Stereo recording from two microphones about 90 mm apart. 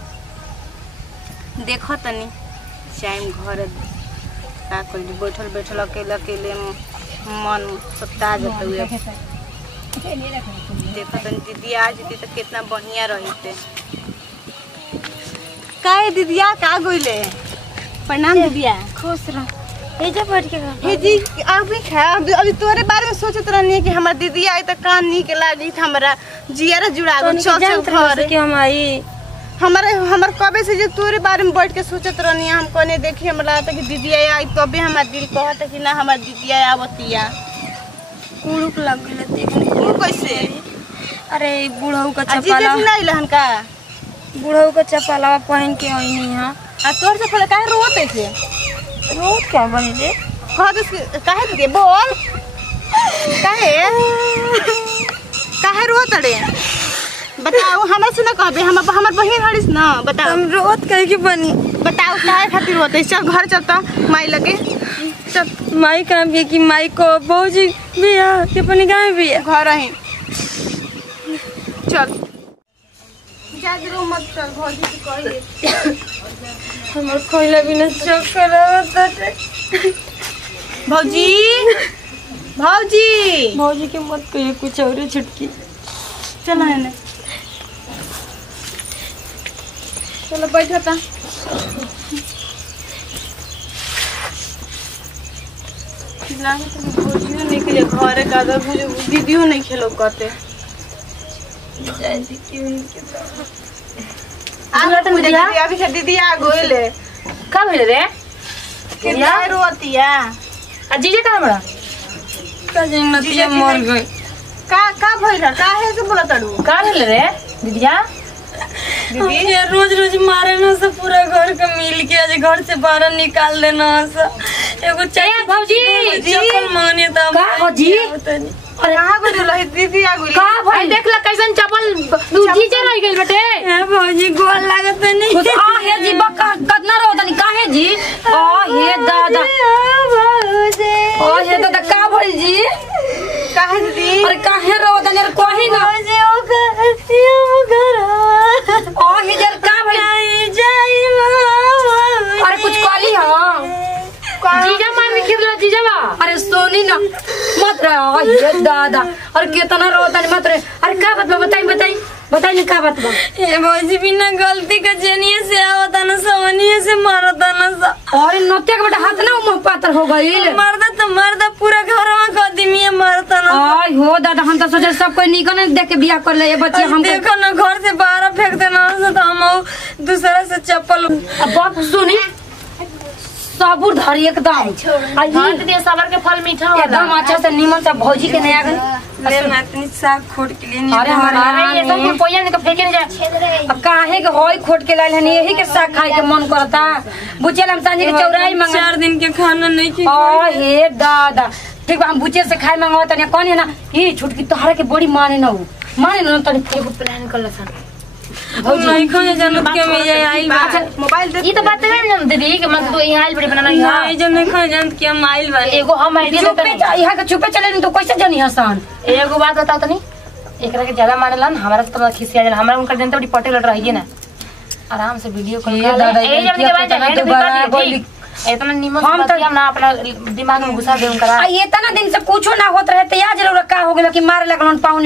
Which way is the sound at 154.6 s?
15° right (ahead or behind).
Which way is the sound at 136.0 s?
5° right (ahead or behind).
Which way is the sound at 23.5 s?
Centre (ahead or behind).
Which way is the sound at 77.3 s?
5° right (ahead or behind).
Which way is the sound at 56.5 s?
10° left (ahead or behind).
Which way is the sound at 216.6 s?
5° left (ahead or behind).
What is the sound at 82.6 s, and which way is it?
A woman's voice, 10° right (ahead or behind).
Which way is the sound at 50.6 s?
5° right (ahead or behind).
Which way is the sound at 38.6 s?
5° left (ahead or behind).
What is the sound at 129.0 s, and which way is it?
Speech, 5° left (ahead or behind).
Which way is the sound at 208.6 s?
5° right (ahead or behind).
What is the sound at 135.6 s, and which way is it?
Speech, 15° right (ahead or behind).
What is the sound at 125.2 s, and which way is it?
A woman's voice, 10° right (ahead or behind).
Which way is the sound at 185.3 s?
10° right (ahead or behind).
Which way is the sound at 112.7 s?
Centre (ahead or behind).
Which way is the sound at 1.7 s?
Centre (ahead or behind).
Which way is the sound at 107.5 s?
5° right (ahead or behind).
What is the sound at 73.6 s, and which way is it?
A woman's voice, 25° left (ahead or behind).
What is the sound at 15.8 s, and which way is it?
Speech, centre (ahead or behind).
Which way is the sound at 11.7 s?
Centre (ahead or behind).